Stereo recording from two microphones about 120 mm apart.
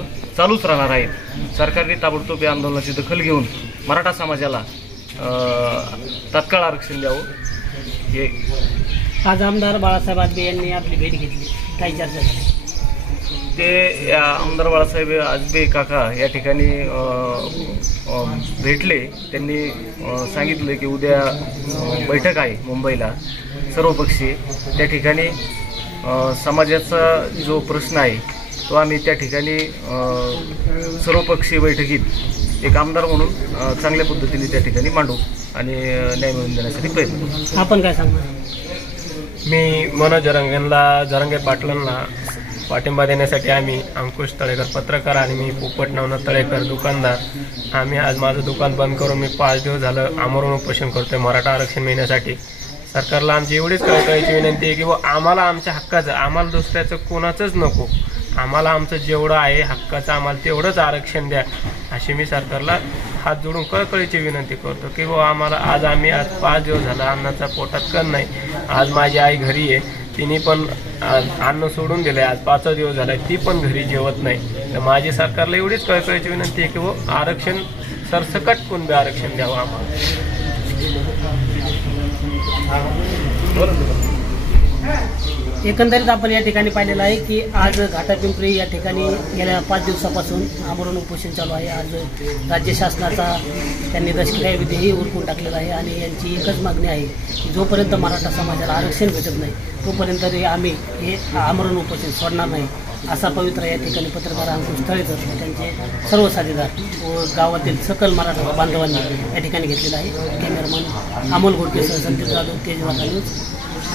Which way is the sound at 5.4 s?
5° left (ahead or behind).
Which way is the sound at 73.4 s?
5° right (ahead or behind).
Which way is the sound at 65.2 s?
15° right (ahead or behind).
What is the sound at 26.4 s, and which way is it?
Speech, 10° right (ahead or behind).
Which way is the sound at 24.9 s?
15° right (ahead or behind).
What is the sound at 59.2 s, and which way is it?
Speech, 20° right (ahead or behind).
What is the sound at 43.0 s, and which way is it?
A man's voice, 15° right (ahead or behind).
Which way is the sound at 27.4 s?
5° left (ahead or behind).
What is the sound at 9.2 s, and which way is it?
Speech, 40° left (ahead or behind).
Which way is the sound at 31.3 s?
15° right (ahead or behind).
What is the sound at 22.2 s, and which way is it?
A man's voice, 10° right (ahead or behind).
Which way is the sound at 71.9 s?
10° right (ahead or behind).